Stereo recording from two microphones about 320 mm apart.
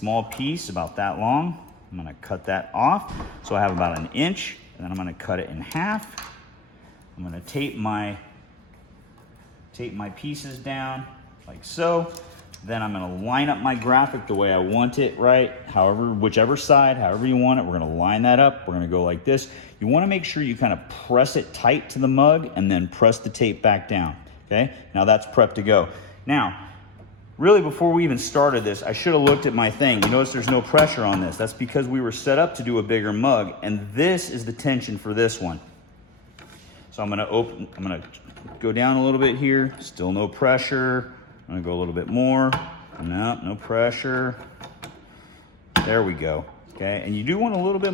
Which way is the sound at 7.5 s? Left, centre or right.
Centre.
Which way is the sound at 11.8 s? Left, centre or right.
Centre.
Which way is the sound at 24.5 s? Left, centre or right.
Left.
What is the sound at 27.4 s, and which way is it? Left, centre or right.
Speech, centre.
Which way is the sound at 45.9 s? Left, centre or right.
Centre.